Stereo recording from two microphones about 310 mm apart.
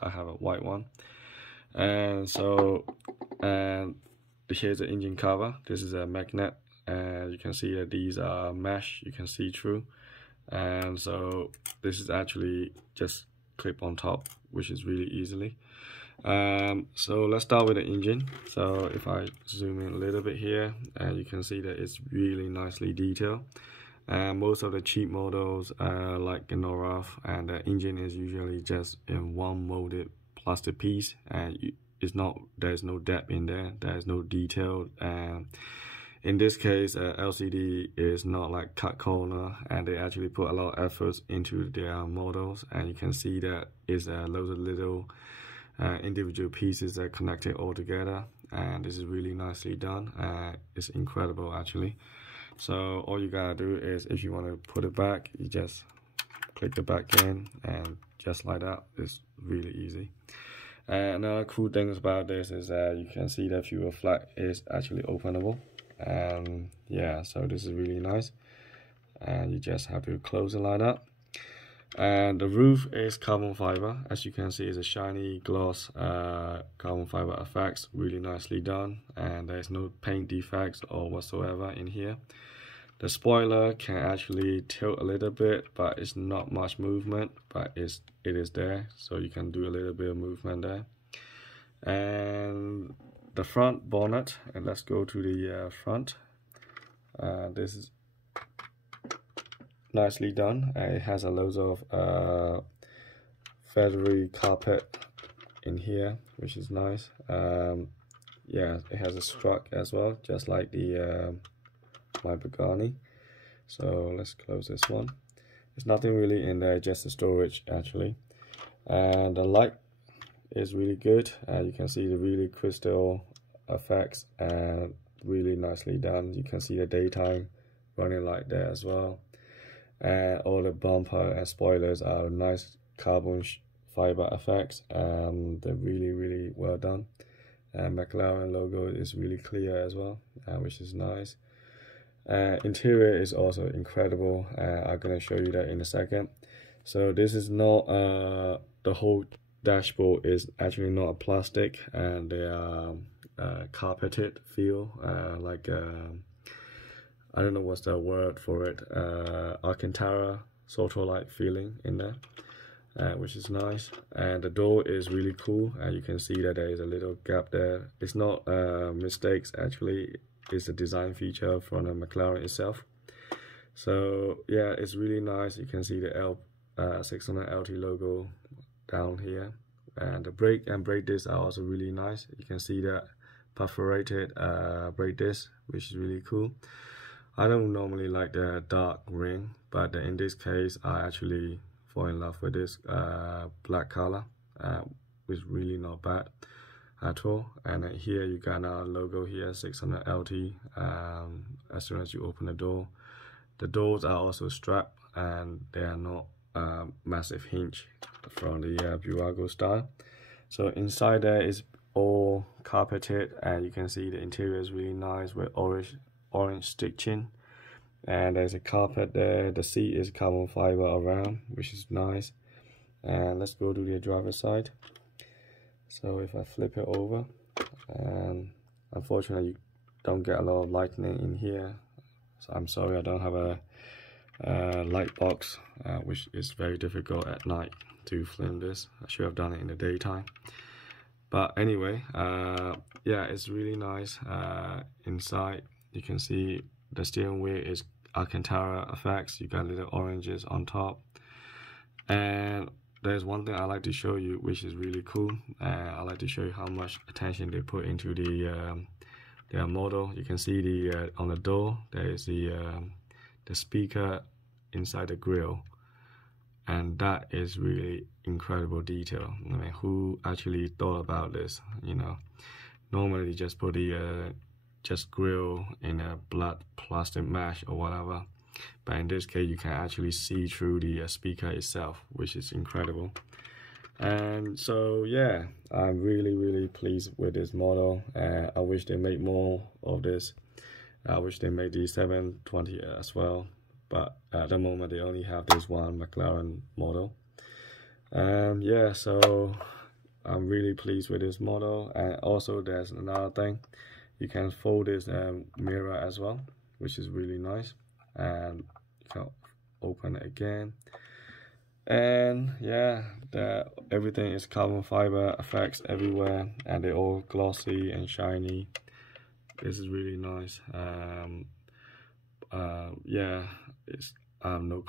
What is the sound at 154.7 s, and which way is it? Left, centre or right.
Speech, centre.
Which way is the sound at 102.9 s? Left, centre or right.
Centre.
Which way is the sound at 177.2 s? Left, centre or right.
Left.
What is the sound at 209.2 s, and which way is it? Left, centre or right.
Speech, left.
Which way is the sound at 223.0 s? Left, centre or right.
Centre.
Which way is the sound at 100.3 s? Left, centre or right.
Left.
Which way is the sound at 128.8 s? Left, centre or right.
Left.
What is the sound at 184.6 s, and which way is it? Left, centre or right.
Speech, left.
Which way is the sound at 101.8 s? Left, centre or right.
Centre.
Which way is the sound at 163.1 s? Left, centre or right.
Left.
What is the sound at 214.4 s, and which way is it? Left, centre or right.
Speech, centre.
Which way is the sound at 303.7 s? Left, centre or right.
Left.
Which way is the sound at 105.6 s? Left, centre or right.
Left.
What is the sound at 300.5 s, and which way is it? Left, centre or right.
Speech, left.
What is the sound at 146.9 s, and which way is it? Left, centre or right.
Speech, centre.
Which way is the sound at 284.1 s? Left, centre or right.
Centre.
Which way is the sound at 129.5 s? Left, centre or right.
Centre.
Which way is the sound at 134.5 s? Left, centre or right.
Centre.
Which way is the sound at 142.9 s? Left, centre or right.
Centre.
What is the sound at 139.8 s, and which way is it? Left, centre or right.
Speech, left.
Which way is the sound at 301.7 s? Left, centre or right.
Centre.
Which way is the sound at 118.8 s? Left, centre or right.
Left.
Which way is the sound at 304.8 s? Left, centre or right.
Left.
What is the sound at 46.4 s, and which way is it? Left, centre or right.
Speech, centre.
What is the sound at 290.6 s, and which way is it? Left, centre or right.
Speech, left.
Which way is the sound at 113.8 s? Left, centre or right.
Left.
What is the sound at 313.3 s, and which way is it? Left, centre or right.
Speech, centre.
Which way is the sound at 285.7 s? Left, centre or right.
Centre.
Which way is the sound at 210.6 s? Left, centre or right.
Left.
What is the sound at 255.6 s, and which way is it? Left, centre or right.
Speech, centre.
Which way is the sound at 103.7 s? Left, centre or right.
Centre.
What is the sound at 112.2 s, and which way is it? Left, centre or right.
Speech, centre.